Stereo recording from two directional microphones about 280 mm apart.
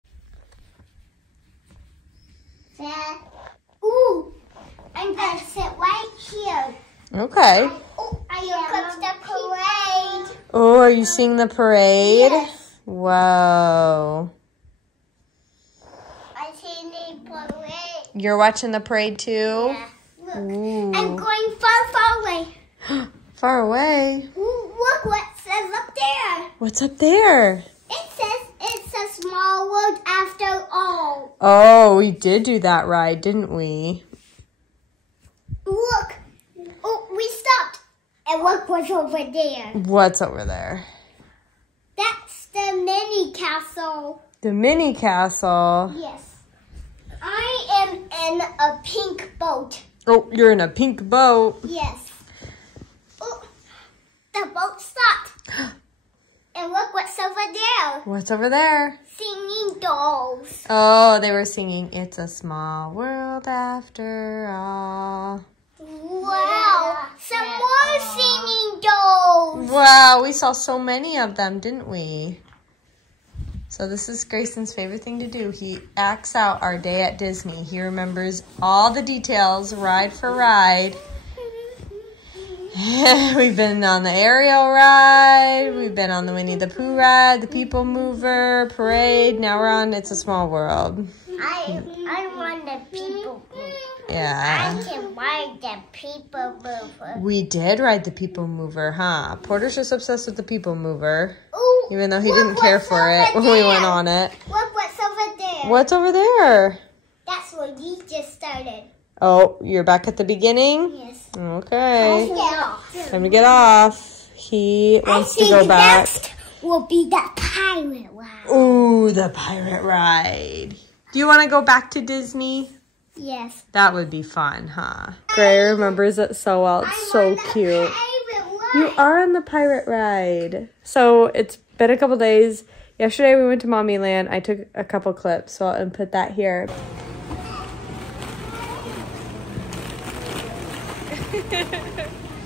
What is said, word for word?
Ooh, I'm going to sit right here. Okay. I, oh, I yeah, the parade. Oh, are you seeing the parade? Yes. Wow. I'm seeing the parade. You're watching the parade too? Yeah. Look, ooh. I'm going far, far away. Far away? Ooh, look what it says up there. What's up there? It says it's a small world after all. Oh, we did do that ride, didn't we? Look. Oh, we stopped. And look what's over there. What's over there? That's the mini castle. The mini castle? Yes. I am in a pink boat. Oh, you're in a pink boat? Yes. Oh, the boat stopped. And look what's over there. What's over there? Singing dolls. Oh, they were singing It's a Small World After All. Wow. Yeah. Some yeah. more singing dolls. Wow, we saw so many of them, didn't we? So this is Grayson's favorite thing to do. He acts out our day at Disney. He remembers all the details, ride for ride. We've been on the Ariel ride. We've been on the Winnie the Pooh ride, the People Mover, parade. Now we're on It's a Small World. I I want the People Mover. Yeah. I can ride the People Mover. We did ride the People Mover, huh? Porter's just obsessed with the People Mover. Ooh, even though he didn't care for it when we went on it. Look what's over there. What's over there? That's where we just started. Oh, you're back at the beginning? Yes. Okay. Time to get off. Time to get off. He wants to go back. Next will be the pirate ride. Ooh, the pirate ride. Do you want to go back to Disney? Yes. That would be fun, huh? Gray remembers it so well. It's so cute. You are on the pirate ride. So it's been a couple days. Yesterday we went to Mommyland. I took a couple clips, so I'll put that here.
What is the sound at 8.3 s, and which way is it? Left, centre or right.
Child singing, centre.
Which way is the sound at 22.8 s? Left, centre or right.
Centre.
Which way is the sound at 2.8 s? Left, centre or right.
Centre.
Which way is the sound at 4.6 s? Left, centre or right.
Centre.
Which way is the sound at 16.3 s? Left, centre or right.
Centre.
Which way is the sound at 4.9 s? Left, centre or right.
Centre.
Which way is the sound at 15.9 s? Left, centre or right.
Centre.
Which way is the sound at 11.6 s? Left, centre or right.
Centre.